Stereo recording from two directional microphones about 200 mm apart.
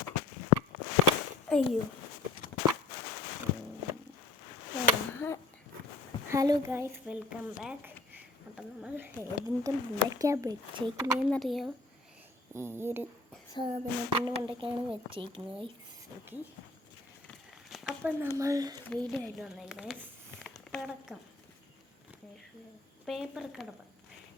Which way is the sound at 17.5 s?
Centre (ahead or behind).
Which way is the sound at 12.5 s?
10° right (ahead or behind).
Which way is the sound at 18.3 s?
15° right (ahead or behind).